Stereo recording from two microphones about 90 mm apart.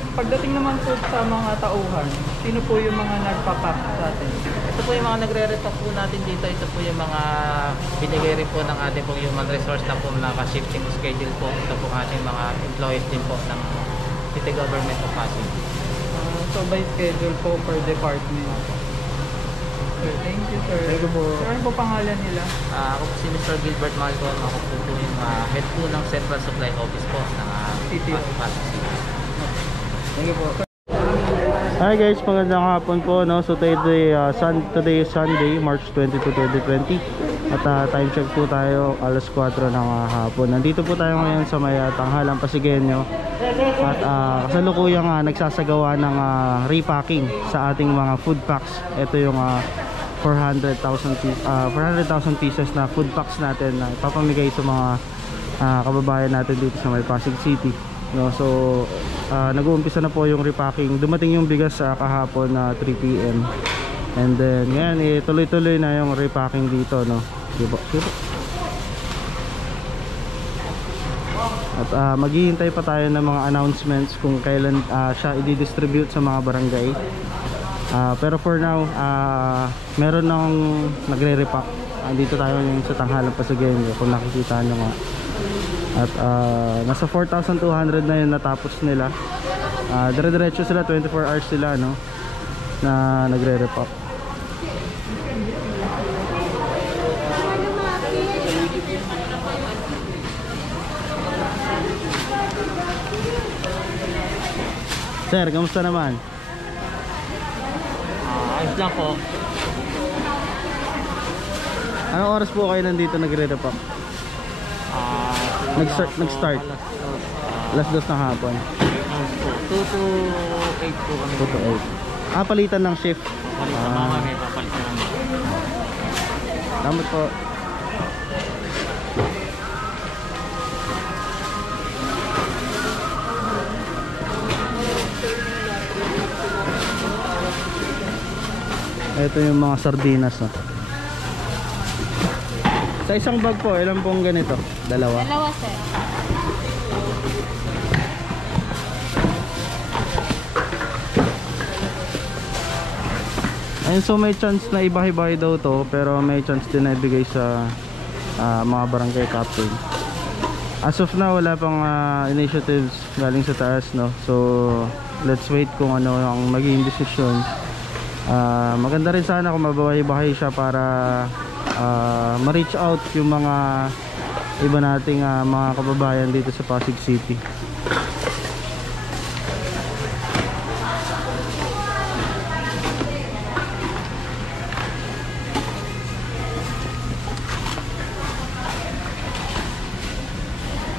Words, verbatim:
Pagdating naman po sa mga tauhan, sino po yung mga nagpa-pack sa atin? Ito po yung mga nagre-repack po natin dito. Ito po yung mga binigay rin po ng ating pong human resource na po naka-shifting schedule po. Ito po ating mga employees din po ng City Government of Pasig. Uh, so by schedule po per department. Sir, thank you sir. Thank you po. Sir, ano po pangalan nila? Uh, ako po si Mister Gilbert Malcolm. Ako po po yung uh, head po ng Central Supply Office po ng uh, City of Pasig City. Thank you po. Hi guys, magandang hapon po, no? So today, uh, sun, today is Sunday, March twenty-second, twenty twenty. At uh, time check po tayo, alas kwatro ng uh, hapon. Nandito po tayo ngayon sa may uh, Tanghalang Pasigueño. At uh, kasalukuyang uh, nagsasagawa ng uh, repacking sa ating mga food packs. Ito yung uh, four hundred thousand pieces na food packs natin na ipapamigay sa mga uh, kababayan natin dito sa may Pasig City, no? So uh, nag-uumpisa na po yung repacking. Dumating yung bigas uh, kahapon na uh, three p m and then ngayon eh, tuloy-tuloy na yung repacking dito, no? Diba? Diba? At uh, maghihintay pa tayo ng mga announcements kung kailan uh, siya i-distribute sa mga barangay. Uh, pero for now, uh, meron nang nagre-repack. Andito tayo yung sa Tanghalang Pasigueño kung nakikita nyo nga. At uh, nasa four thousand two hundred na yun natapos nila. Uh, dire-diretso sila, twenty-four hours sila, no, na nagre-repack. Sir, kamusta naman? Uh, ayos lang po. Anong oras po kayo nandito nagre-repack? Uh, Nag-start? Nag-start? Alas dos ng hapon. two to eight po kami. two to eight. Ah, palitan ng shift. Palitan ah. Mama, may papalitan ng shift. Salamat po. Ito yung mga sardinas, no? Sa isang bag po, ilan pong ganito? Dalawa? Dalawa, sir. Ayun, so may chance na ibahay-bahay daw to, pero may chance din na ibigay sa uh, mga barangay captain. As of now, wala pang uh, initiatives galing sa taas, no? So let's wait kung ano ang magiging decision. Uh, maganda rin sana kung mabahay-bahay siya para uh, ma-reach out yung mga iba nating uh, mga kababayan dito sa Pasig City.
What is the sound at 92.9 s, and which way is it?
Speech, 45° right (ahead or behind).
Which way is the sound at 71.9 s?
35° right (ahead or behind).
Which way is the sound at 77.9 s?
35° right (ahead or behind).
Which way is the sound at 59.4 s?
30° right (ahead or behind).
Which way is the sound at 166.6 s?
30° right (ahead or behind).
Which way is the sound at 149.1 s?
10° right (ahead or behind).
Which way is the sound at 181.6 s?
10° right (ahead or behind).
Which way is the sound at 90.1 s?
25° right (ahead or behind).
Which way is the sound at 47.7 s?
30° right (ahead or behind).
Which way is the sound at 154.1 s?
25° right (ahead or behind).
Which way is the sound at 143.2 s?
25° right (ahead or behind).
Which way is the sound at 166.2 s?
15° right (ahead or behind).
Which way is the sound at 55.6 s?
40° right (ahead or behind).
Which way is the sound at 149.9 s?
10° right (ahead or behind).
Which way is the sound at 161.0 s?
30° right (ahead or behind).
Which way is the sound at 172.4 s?
30° right (ahead or behind).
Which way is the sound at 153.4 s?
5° right (ahead or behind).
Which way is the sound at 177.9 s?
10° right (ahead or behind).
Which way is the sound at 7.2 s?
10° right (ahead or behind).